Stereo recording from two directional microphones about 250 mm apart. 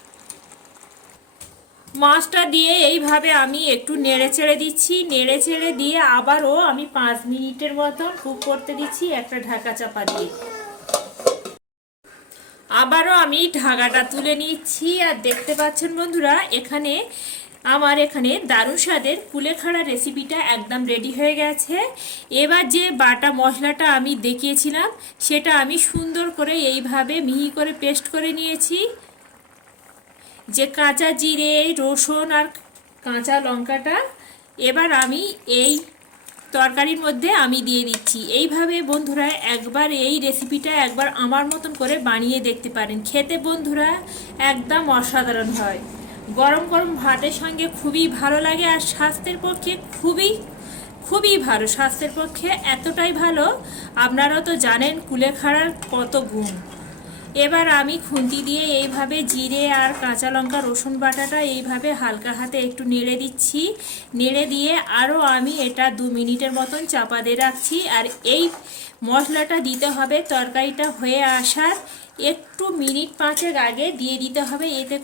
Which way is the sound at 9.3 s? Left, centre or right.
Left.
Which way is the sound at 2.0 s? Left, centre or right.
Left.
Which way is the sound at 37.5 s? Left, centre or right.
Left.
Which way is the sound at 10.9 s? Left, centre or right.
Centre.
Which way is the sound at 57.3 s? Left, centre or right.
Left.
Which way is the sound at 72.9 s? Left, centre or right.
Left.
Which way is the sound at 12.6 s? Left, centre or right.
Left.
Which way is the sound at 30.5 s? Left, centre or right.
Left.